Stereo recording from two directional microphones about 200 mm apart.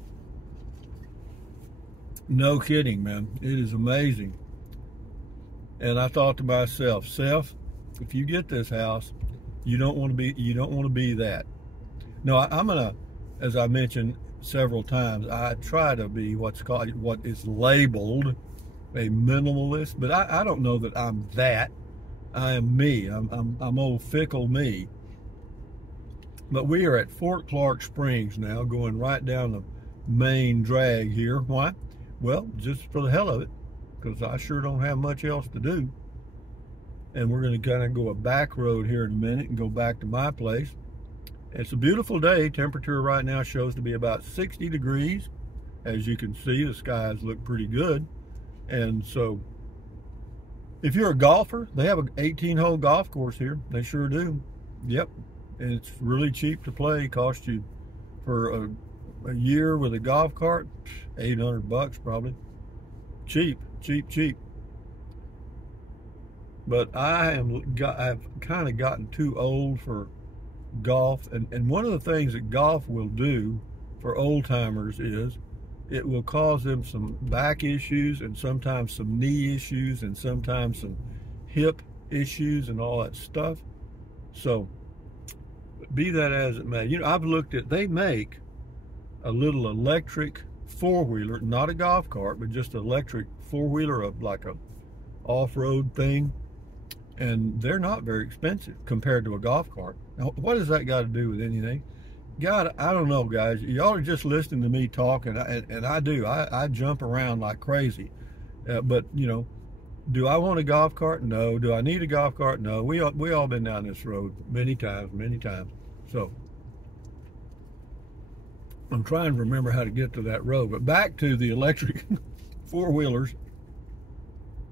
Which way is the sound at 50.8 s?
20° right (ahead or behind).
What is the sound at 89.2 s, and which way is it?
A man's voice, 10° right (ahead or behind).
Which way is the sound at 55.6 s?
20° right (ahead or behind).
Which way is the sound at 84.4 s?
20° right (ahead or behind).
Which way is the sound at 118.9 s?
20° right (ahead or behind).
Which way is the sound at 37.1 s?
15° right (ahead or behind).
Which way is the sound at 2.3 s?
20° right (ahead or behind).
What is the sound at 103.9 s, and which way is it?
Speech, 15° right (ahead or behind).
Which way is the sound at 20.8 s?
20° right (ahead or behind).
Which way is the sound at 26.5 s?
20° right (ahead or behind).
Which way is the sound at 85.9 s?
10° right (ahead or behind).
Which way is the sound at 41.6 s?
20° right (ahead or behind).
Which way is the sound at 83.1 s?
15° right (ahead or behind).